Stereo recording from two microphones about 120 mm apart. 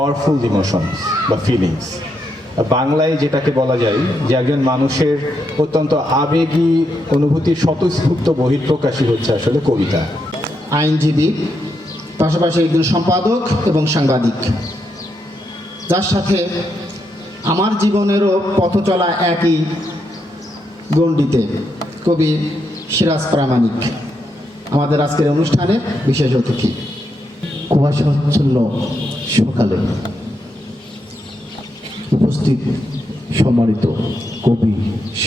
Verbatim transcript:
Powerful emotions বা feelings, বাংলায় যেটাকে বলা যায় যে একজন মানুষের অত্যন্ত আবেগী অনুভূতির স্বতঃস্ফূর্ত বহিঃপ্রকাশই হচ্ছে আসলে কবিতা। আইনজীবী, পাশাপাশি একজন সম্পাদক এবং সাংবাদিক, যার সাথে আমার জীবনেরও পথ চলা একই গণ্ডিতে, কবি সিরাজ প্রামাণিক আমাদের আজকের অনুষ্ঠানে বিশেষ অতিথি। কুয়াশাচ্ছন্ন সকালে উপস্থিত সম্মানিত কবি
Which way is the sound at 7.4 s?
35° right (ahead or behind).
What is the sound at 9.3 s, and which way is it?
A man's voice, 40° right (ahead or behind).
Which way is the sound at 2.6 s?
35° right (ahead or behind).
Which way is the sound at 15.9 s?
25° right (ahead or behind).